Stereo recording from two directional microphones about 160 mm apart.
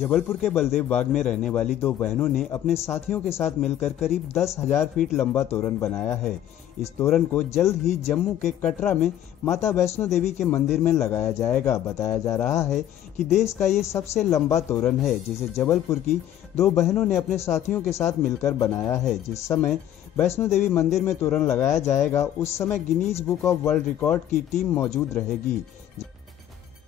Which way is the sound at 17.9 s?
15° left (ahead or behind).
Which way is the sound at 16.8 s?
Centre (ahead or behind).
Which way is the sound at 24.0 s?
5° left (ahead or behind).